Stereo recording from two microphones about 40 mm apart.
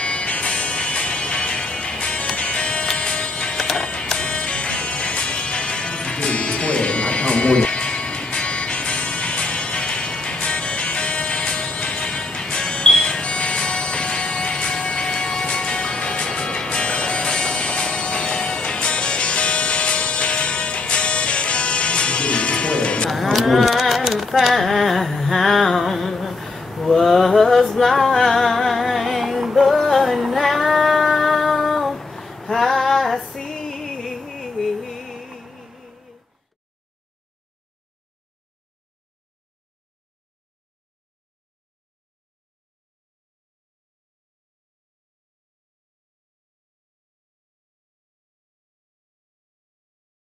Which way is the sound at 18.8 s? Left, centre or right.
Left.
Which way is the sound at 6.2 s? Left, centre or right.
Left.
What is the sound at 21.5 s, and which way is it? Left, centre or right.
Music, left.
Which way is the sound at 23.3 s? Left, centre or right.
Centre.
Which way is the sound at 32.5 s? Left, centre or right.
Centre.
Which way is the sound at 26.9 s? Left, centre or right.
Centre.